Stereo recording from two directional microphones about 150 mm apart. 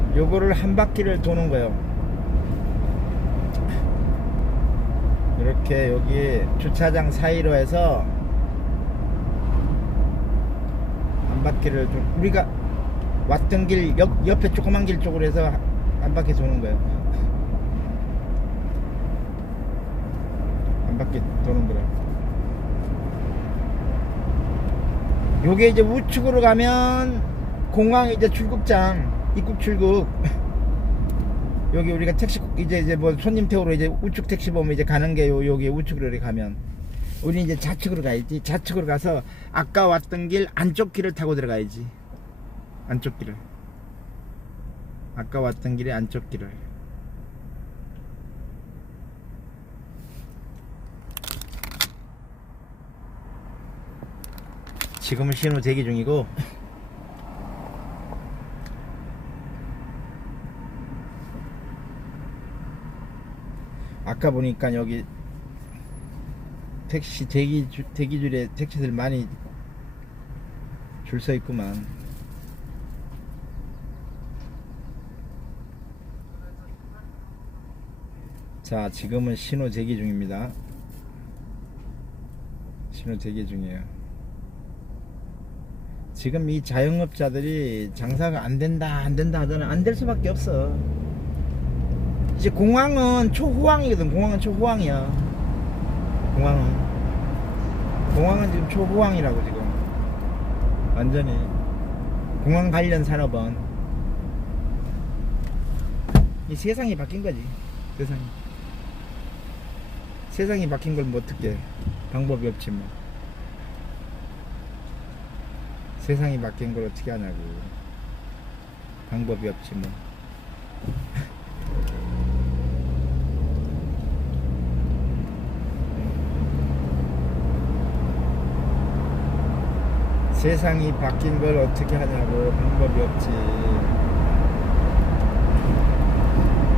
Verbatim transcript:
요거를 한 바퀴를 도는 거예요. 이렇게 여기 주차장 사이로 해서 한 바퀴를 도, 우리가 왔던 길 옆, 옆에 조그만 길 쪽으로 해서 한 바퀴 도는 거예요. 한 바퀴 도는 거예요. 요게 이제 우측으로 가면 공항 이제 출국장 입국 출국. 여기 우리가 택시 이제 이제 뭐 손님 태우러 이제 우측 택시 보면 이제 가는 게 요 여기 우측으로 이렇게 가면 우리 이제 좌측으로 가야지. 좌측으로 가서 아까 왔던 길 안쪽 길을 타고 들어가야지. 안쪽 길을. 아까 왔던 길의 안쪽 길을. 지금은 신호 대기 중이고. 아까 보니까 여기 택시 대기 대기줄에 택시들 많이 줄 서 있구만. 자, 지금은 신호 대기 중입니다. 신호 대기 중이에요. 지금 이 자영업자들이 장사가 안 된다 안 된다 하잖아. 안 될 수밖에 없어. 이제 공항은 초호황이거든. 공항은 초호황이야. 공항은 공항은 지금 초호황이라고 지금 완전히 공항 관련 산업은 이 세상이 바뀐 거지. 세상이 세상이 바뀐 걸 뭐 어떻게 방법이 없지 뭐. 세상이 바뀐 걸 어떻게 하냐고. 방법이 없지 뭐. 세상이 바뀐 걸 어떻게 하냐고. 방법이 없지.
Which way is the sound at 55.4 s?
5° right (ahead or behind).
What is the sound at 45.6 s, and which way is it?
Speech, 5° right (ahead or behind).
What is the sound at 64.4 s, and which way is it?
Speech, 40° left (ahead or behind).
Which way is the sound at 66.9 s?
Centre (ahead or behind).